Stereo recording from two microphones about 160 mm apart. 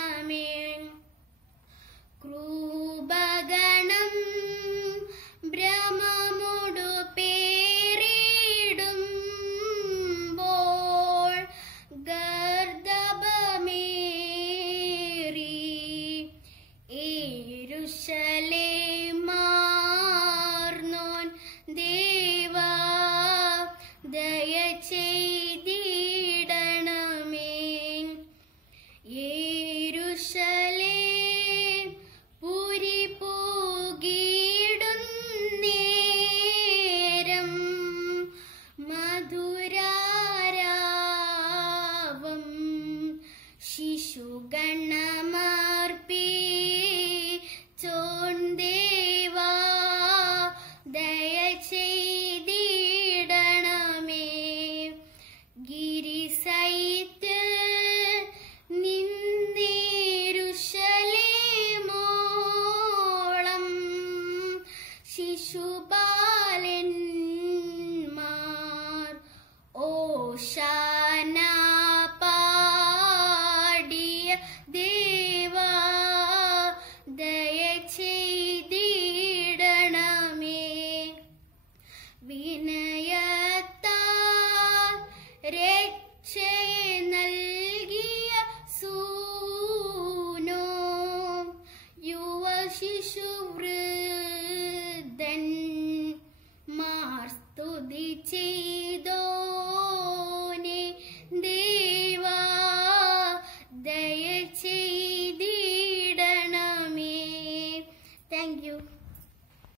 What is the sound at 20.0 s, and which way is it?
Child singing, 50° right (ahead or behind).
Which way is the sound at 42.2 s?
50° right (ahead or behind).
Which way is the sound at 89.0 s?
50° right (ahead or behind).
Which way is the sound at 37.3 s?
50° right (ahead or behind).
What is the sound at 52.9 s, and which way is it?
Child singing, 40° right (ahead or behind).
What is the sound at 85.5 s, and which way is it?
Child singing, 40° right (ahead or behind).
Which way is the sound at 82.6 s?
45° right (ahead or behind).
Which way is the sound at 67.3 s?
50° right (ahead or behind).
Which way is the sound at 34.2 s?
40° right (ahead or behind).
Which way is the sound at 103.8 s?
45° right (ahead or behind).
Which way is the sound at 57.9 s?
50° right (ahead or behind).